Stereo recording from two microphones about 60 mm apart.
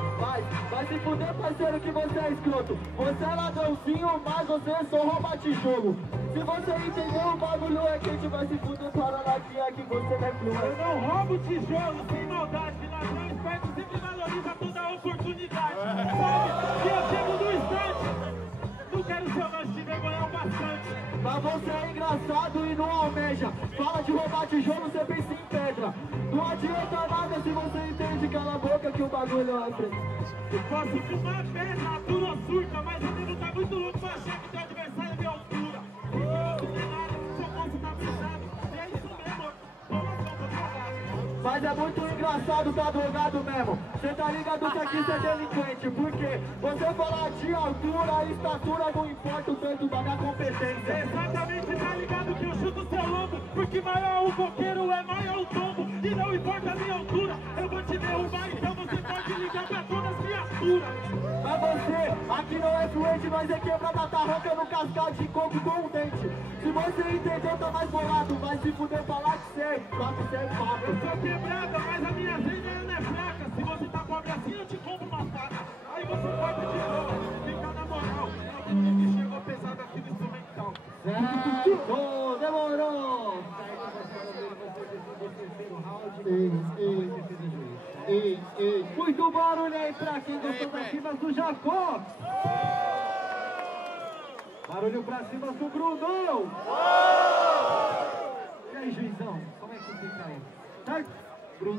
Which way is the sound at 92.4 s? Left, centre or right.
Right.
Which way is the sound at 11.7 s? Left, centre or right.
Left.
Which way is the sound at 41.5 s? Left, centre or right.
Left.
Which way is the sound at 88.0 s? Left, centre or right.
Left.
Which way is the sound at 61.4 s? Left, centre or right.
Left.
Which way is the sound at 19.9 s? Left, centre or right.
Left.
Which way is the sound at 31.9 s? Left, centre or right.
Left.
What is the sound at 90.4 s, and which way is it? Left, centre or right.
A man's voice, centre.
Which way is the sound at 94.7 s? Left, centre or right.
Left.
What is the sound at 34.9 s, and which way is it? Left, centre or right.
Music, left.